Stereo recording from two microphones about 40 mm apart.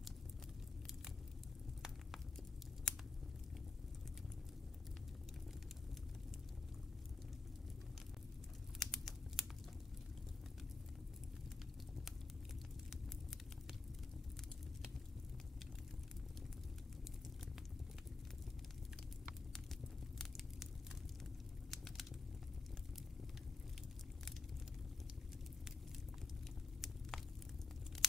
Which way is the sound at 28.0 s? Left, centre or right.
Centre.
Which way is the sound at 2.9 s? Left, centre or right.
Centre.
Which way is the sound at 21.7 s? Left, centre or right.
Centre.